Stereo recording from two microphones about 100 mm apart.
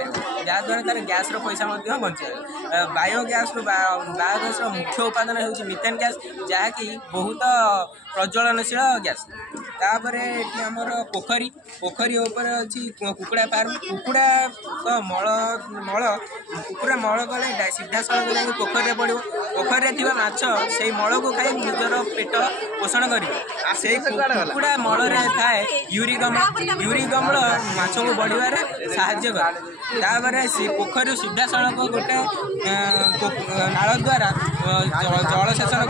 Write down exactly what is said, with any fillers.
ଯାହାଦ୍ୱାରା ତାର ଗ୍ୟାସ୍ର ପଇସା ମଧ୍ୟ ବଞ୍ଚିବ। ବାୟୋଗ୍ୟାସ୍ରୁ ବାୟୋଗ୍ୟାସ୍ର ମୁଖ୍ୟ ଉପାଦାନ ହେଉଛି ମିଥେନ୍ ଗ୍ୟାସ୍, ଯାହାକି ବହୁତ ପ୍ରଜ୍ୱଳନଶୀଳ ଗ୍ୟାସ୍। ତାପରେ ଏଠି ଆମର ପୋଖରୀ ପୋଖରୀ ଉପରେ ଅଛି କୁକୁଡ଼ା ଫାର୍ମ। କୁକୁଡ଼ାଙ୍କ ମଳ ମଳ କୁକୁଡ଼ା ମଳ ଗଲେ ସିଧାସଳଖ ଯାଇକି ପୋଖରୀରେ ପଡ଼ିବ। ପୋଖରୀରେ ଥିବା ମାଛ ସେଇ ମଳକୁ ଖାଇ ନିଜର ପେଟ ପୋଷଣ କରିବେ। ଆଉ ସେଇ କୁକୁଡ଼ା ମଳରେ ଥାଏ ୟୁରିକ୍ ଅମ୍ଳ। ୟୁରିକ୍ ଅମ୍ଳ ମାଛକୁ ବଢ଼ିବାରେ ସାହାଯ୍ୟ କରେ। ତାପରେ ସେ ପୋଖରୀରୁ ସିଧାସଳଖ ଗୋଟେ ନାଳ ଦ୍ୱାରା ଜଳସେଚନ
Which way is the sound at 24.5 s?
35° right (ahead or behind).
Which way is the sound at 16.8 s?
20° right (ahead or behind).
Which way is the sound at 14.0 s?
90° right.